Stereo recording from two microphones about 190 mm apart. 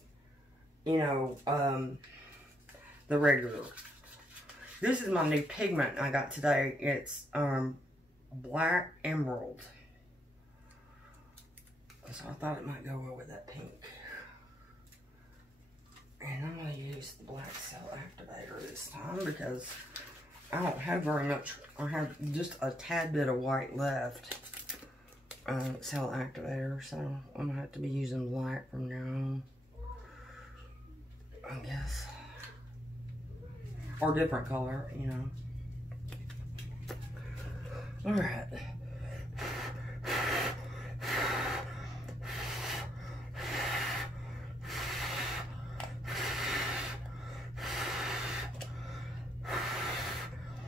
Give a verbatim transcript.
you know, um, the regular. This is my new pigment I got today. It's um, Black Emerald. So I thought it might go well with that pink. And I'm going to use the Black Cell Activator this time because I don't have very much. I have just a tad bit of white left. Um, Cell Activator. So I'm going to have to be using black from now on, I guess. Or different color, you know. Alright.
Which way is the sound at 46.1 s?
Centre (ahead or behind).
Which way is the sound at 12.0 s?
5° right (ahead or behind).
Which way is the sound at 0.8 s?
20° right (ahead or behind).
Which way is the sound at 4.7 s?
5° right (ahead or behind).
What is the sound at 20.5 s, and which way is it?
Speech, 10° right (ahead or behind).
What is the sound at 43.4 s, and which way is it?
Gasp, centre (ahead or behind).